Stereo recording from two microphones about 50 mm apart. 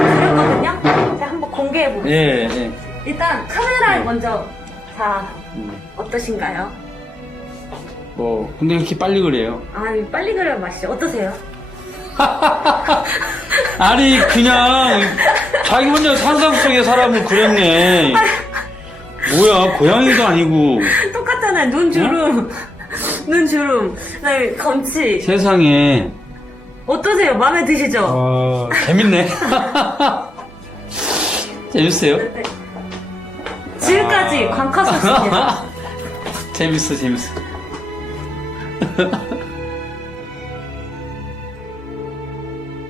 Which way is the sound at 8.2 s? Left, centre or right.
Centre.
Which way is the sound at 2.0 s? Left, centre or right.
Centre.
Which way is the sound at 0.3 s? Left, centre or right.
Centre.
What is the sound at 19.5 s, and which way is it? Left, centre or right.
Speech, centre.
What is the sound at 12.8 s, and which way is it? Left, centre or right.
Speech, right.